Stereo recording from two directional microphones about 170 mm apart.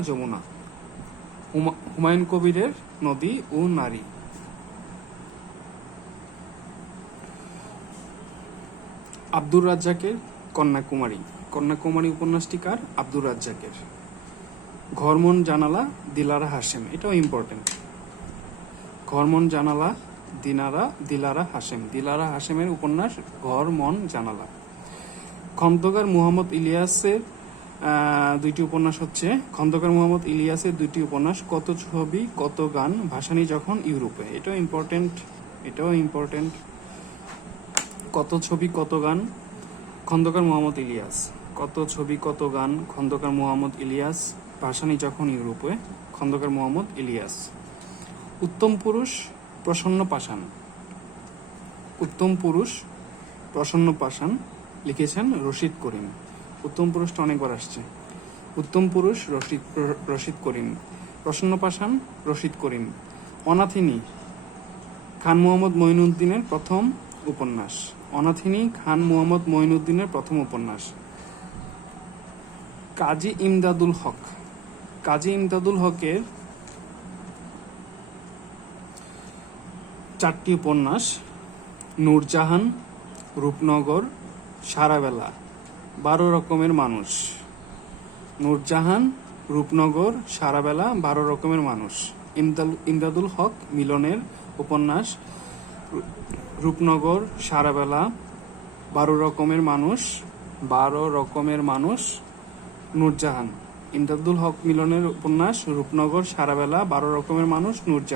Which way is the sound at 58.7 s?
50° right (ahead or behind).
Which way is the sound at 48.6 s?
50° right (ahead or behind).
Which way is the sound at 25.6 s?
45° right (ahead or behind).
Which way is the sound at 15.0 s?
50° right (ahead or behind).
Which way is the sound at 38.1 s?
50° right (ahead or behind).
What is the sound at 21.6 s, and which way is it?
Speech, 45° right (ahead or behind).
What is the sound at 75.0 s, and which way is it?
Speech, 50° right (ahead or behind).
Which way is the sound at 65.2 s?
50° right (ahead or behind).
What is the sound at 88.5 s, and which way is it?
Speech, 50° right (ahead or behind).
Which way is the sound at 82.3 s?
45° right (ahead or behind).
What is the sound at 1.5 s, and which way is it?
Speech, 40° right (ahead or behind).